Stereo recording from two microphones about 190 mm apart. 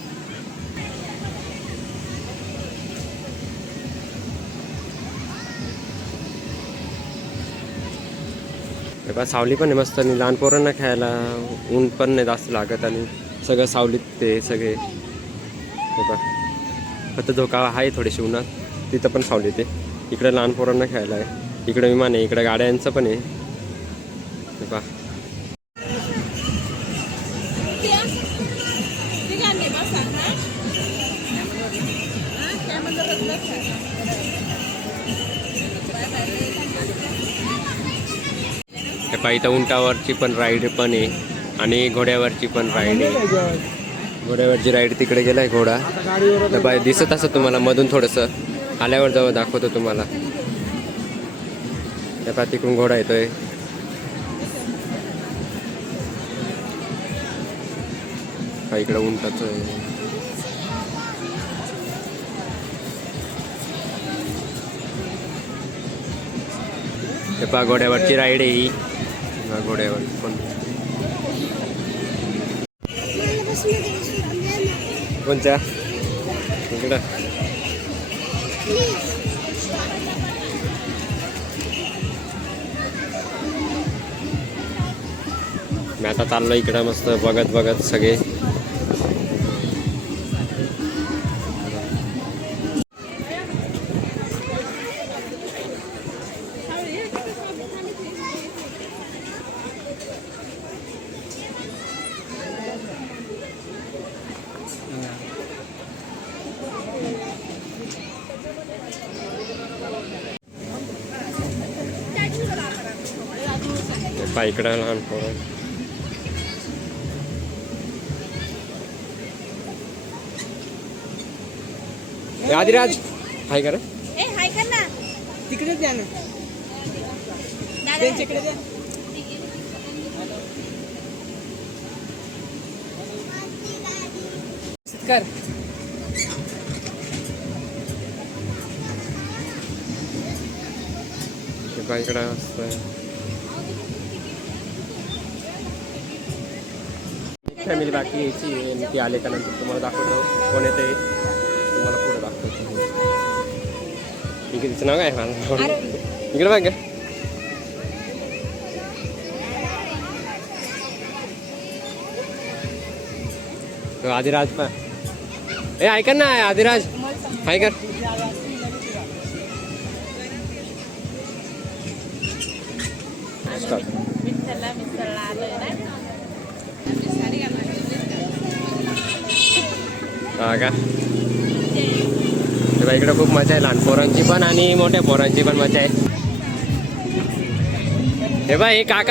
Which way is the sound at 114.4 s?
Centre (ahead or behind).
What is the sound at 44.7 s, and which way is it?
Speech, 15° right (ahead or behind).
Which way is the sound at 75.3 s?
15° right (ahead or behind).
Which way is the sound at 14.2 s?
10° right (ahead or behind).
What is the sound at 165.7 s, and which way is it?
Speech, 5° right (ahead or behind).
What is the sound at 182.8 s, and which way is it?
Speech, 10° right (ahead or behind).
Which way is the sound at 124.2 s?
45° left (ahead or behind).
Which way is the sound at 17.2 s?
10° right (ahead or behind).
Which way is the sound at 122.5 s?
5° left (ahead or behind).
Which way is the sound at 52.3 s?
10° right (ahead or behind).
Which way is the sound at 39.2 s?
Centre (ahead or behind).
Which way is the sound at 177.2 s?
55° right (ahead or behind).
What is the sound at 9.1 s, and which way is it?
Speech, 5° right (ahead or behind).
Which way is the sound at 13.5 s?
35° right (ahead or behind).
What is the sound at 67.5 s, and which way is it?
Speech, 10° right (ahead or behind).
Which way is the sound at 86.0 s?
5° right (ahead or behind).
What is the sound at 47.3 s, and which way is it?
Speech, 5° right (ahead or behind).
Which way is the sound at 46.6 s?
5° right (ahead or behind).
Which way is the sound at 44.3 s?
30° right (ahead or behind).